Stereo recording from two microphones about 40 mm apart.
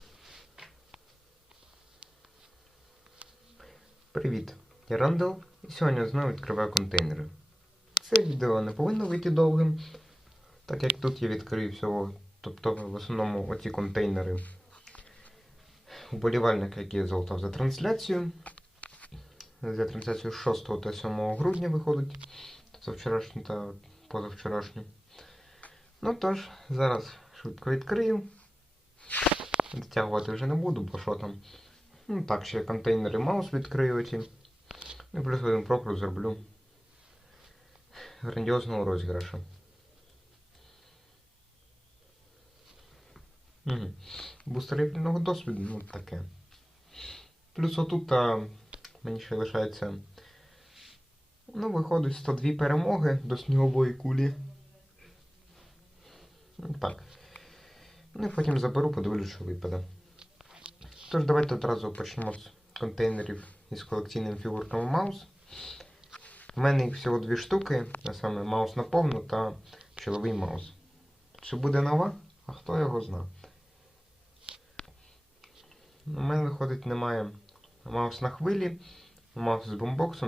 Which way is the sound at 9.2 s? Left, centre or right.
Centre.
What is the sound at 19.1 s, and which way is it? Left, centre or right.
Tick, centre.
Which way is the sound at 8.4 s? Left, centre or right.
Centre.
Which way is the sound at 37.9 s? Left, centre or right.
Centre.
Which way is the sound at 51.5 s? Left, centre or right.
Centre.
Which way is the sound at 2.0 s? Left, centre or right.
Right.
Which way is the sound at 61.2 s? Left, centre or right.
Centre.